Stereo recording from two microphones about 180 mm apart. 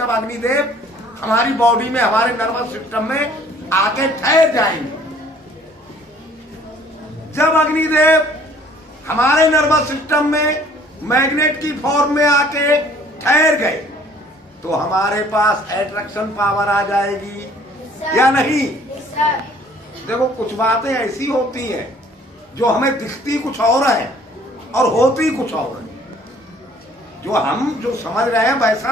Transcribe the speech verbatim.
अग्निदेव हमारी बॉडी में, हमारे नर्वस सिस्टम में आके ठहर जाएंगे। जब अग्निदेव हमारे नर्वस सिस्टम में मैग्नेट की फॉर्म में आके ठहर गए तो हमारे पास अट्रैक्शन पावर आ जाएगी या नहीं? देखो कुछ बातें ऐसी होती हैं जो हमें दिखती कुछ और है और होती कुछ और है। जो हम जो समझ रहे हैं वैसा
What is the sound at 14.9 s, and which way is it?
Speech, 15° left (ahead or behind).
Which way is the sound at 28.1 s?
15° left (ahead or behind).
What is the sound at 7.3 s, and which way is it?
A man's voice, 10° left (ahead or behind).